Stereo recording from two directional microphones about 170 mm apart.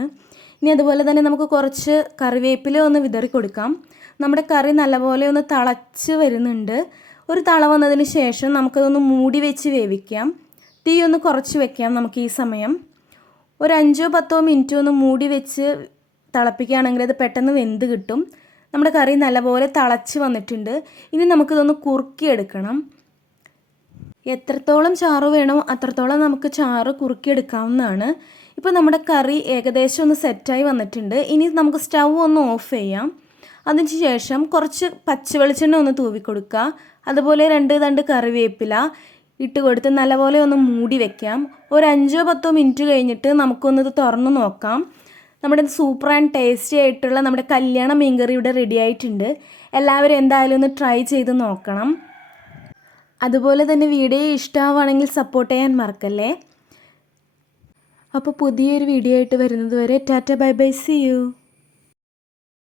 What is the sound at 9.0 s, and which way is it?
A woman's voice, 15° left (ahead or behind).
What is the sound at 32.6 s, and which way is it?
Speech, 20° left (ahead or behind).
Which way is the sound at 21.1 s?
15° left (ahead or behind).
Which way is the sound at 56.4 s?
25° left (ahead or behind).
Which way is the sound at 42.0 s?
15° left (ahead or behind).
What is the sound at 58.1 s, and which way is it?
Speech, 30° left (ahead or behind).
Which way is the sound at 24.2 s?
25° left (ahead or behind).